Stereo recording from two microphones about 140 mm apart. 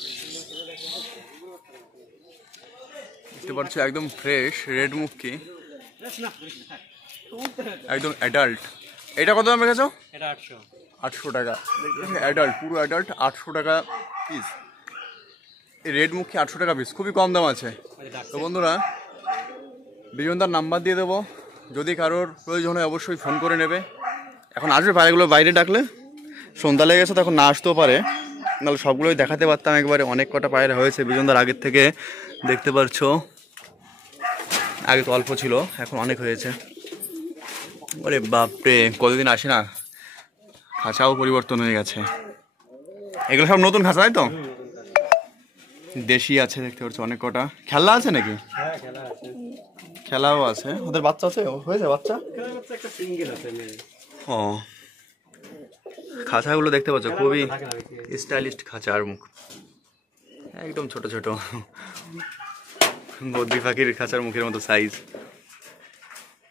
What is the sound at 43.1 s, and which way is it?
A man's voice, 10° right (ahead or behind).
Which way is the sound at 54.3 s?
5° right (ahead or behind).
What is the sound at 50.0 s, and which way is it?
Speech, 25° right (ahead or behind).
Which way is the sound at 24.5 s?
15° right (ahead or behind).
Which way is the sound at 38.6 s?
30° right (ahead or behind).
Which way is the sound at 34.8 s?
20° right (ahead or behind).